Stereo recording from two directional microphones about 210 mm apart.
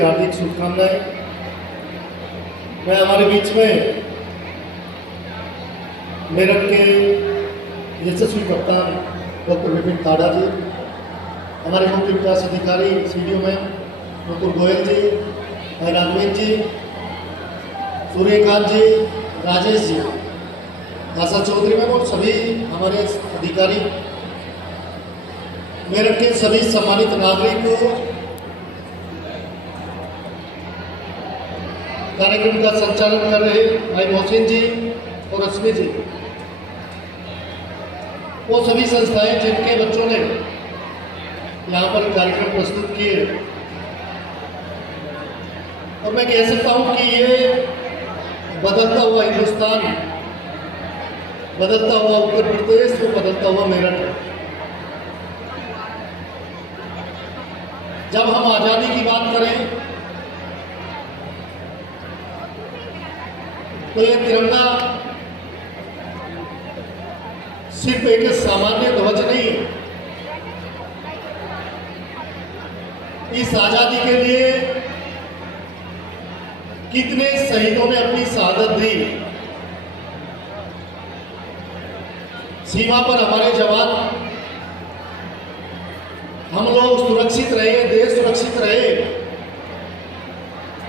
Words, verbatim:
हार्दिक शुभकामनाएं। मैं हमारे बीच में मेरठ के यशस्वी कप्तान डॉक्टर विपिन ताड़ा जी, हमारे मुख्य विकास अधिकारी सी डी ओ में डॉक्टर गोयल जी, भाई राघवेंद्र जी, सूर्यकांत जी, राजेश जी, आशा चौधरी मैम और सभी हमारे अधिकारी, मेरठ के सभी सम्मानित नागरिकों, कार्यक्रम का संचालन कर रहे भाई मोहसिन जी और रश्मि जी, वो सभी संस्थाएं जिनके बच्चों ने यहाँ पर कार्यक्रम प्रस्तुत किए। और मैं कह सकता हूँ कि ये बदलता हुआ हिंदुस्तान, बदलता हुआ उत्तर प्रदेश और बदलता हुआ मेरठ है। जब हम आज़ादी की बात करें तो ये तिरंगा सिर्फ एक सामान्य ध्वज नहीं, इस आजादी के लिए कितने शहीदों ने अपनी शहादत दी। सीमा पर हमारे जवान, हम लोग सुरक्षित रहे, देश सुरक्षित रहे,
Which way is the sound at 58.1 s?
60° left (ahead or behind).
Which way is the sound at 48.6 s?
65° left (ahead or behind).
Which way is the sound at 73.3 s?
60° left (ahead or behind).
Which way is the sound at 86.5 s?
60° left (ahead or behind).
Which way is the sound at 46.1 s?
65° left (ahead or behind).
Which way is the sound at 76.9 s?
60° left (ahead or behind).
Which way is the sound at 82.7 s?
60° left (ahead or behind).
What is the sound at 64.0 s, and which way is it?
Speech, 60° left (ahead or behind).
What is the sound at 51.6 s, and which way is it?
Speech, 65° left (ahead or behind).